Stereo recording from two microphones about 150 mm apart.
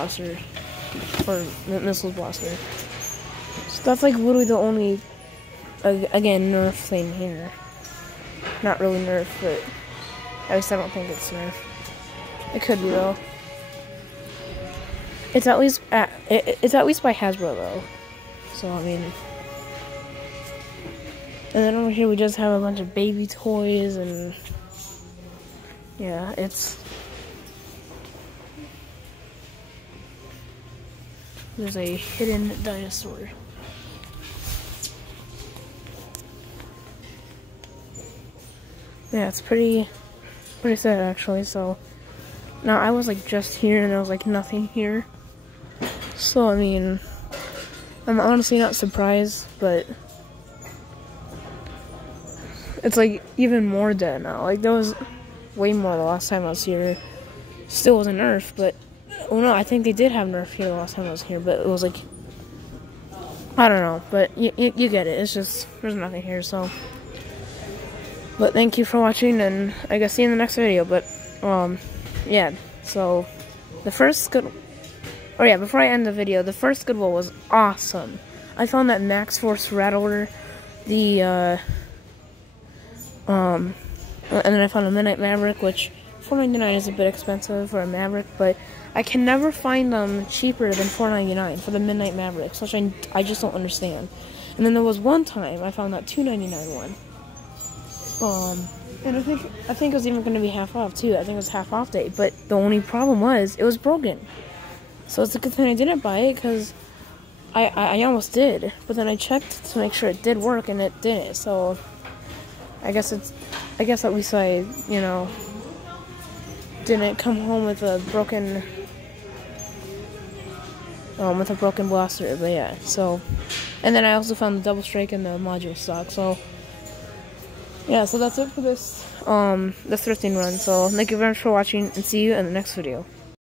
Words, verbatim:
blaster or missile blaster. So that's like literally the only, uh, again, nerf thing here. Not really nerf, but at least I don't think it's nerf. It could be though. It's at least at it, it's at least by Hasbro though. So I mean, and then over here we just have a bunch of baby toys and yeah, it's there's a hidden dinosaur. Yeah, it's pretty pretty sad actually. So now I was like just here and there was like nothing here. So I mean, I'm honestly not surprised, but it's like even more dead now. Like there was way more the last time I was here. Still wasn't nerf, but oh no, I think they did have nerf here the last time I was here, but it was like I don't know, but you you, you get it. It's just there's nothing here, so. But thank you for watching, and I guess see you in the next video. But um, yeah. So the first good. Oh yeah, before I end the video, the first Goodwill was awesome. I found that Max Force Rattler, the uh, um, and then I found a Midnight Maverick, which four ninety-nine is a bit expensive for a Maverick, but I can never find them cheaper than four ninety-nine for the Midnight Mavericks, which I I just don't understand. And then there was one time I found that two ninety-nine one. Um, and I think I think it was even going to be half off too. I think it was half off day, but the only problem was it was broken. So it's a good thing I didn't buy it because I, I I almost did, but then I checked to make sure it did work and it didn't. So I guess it's I guess at least I you know didn't come home with a broken um with a broken blaster. But yeah, so and then I also found the Double Strike in the module stock. So. Yeah, so that's it for this, um, this thrifting run. So, thank you very much for watching, and see you in the next video.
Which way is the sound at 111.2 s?
30° left (ahead or behind).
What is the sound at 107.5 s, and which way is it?
A woman's voice, 40° left (ahead or behind).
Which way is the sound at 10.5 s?
Centre (ahead or behind).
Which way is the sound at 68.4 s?
25° left (ahead or behind).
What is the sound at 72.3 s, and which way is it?
Speech, 20° left (ahead or behind).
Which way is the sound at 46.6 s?
30° left (ahead or behind).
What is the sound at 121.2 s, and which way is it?
A woman's voice, 25° left (ahead or behind).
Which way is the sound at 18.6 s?
35° left (ahead or behind).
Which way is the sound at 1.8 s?
15° left (ahead or behind).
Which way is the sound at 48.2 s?
30° left (ahead or behind).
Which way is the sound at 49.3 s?
20° left (ahead or behind).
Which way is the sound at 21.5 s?
60° left (ahead or behind).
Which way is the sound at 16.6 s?
5° left (ahead or behind).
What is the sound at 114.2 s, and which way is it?
Speech, 25° left (ahead or behind).